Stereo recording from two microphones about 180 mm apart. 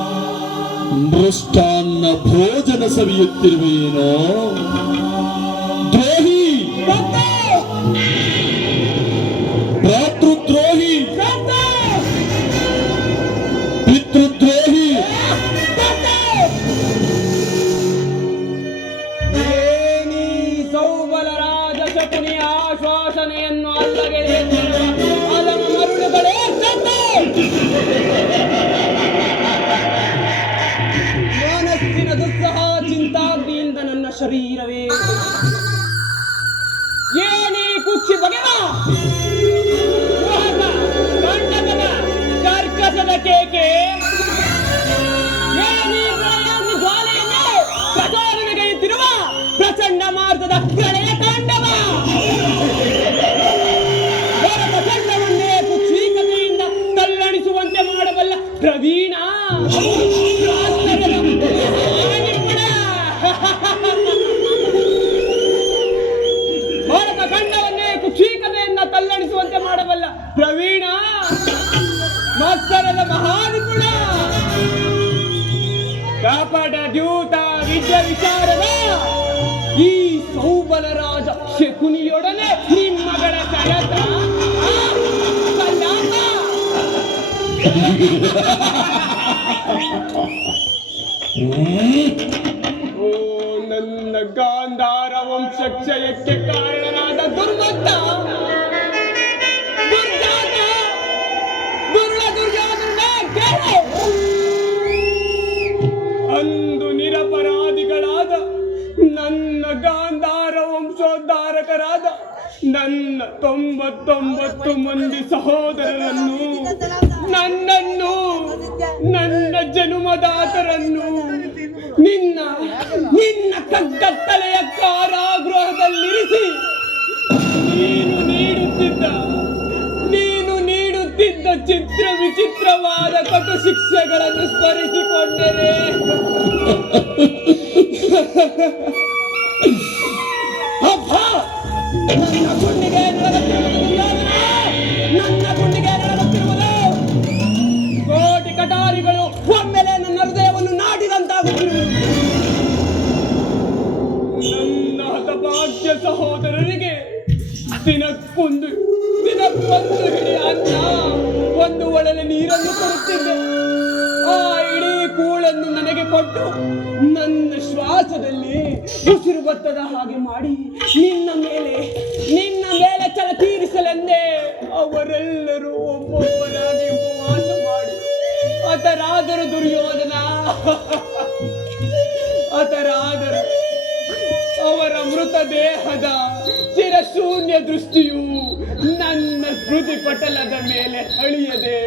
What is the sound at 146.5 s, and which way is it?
Music, 65° left (ahead or behind).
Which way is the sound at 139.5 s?
70° left (ahead or behind).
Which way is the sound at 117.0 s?
70° left (ahead or behind).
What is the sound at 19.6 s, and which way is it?
Music, 70° left (ahead or behind).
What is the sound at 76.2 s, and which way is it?
Music, 70° left (ahead or behind).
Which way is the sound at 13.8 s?
75° left (ahead or behind).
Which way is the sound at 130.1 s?
75° left (ahead or behind).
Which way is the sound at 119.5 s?
65° left (ahead or behind).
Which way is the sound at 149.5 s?
70° left (ahead or behind).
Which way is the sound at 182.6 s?
70° left (ahead or behind).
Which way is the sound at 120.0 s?
65° left (ahead or behind).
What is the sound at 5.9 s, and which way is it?
Music, 70° left (ahead or behind).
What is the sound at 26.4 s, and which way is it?
Crowd, 70° left (ahead or behind).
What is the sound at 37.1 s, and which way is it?
Music, 70° left (ahead or behind).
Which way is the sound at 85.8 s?
75° left (ahead or behind).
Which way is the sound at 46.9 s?
65° left (ahead or behind).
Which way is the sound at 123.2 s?
70° left (ahead or behind).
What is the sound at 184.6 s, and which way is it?
Speech, 70° left (ahead or behind).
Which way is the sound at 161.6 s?
70° left (ahead or behind).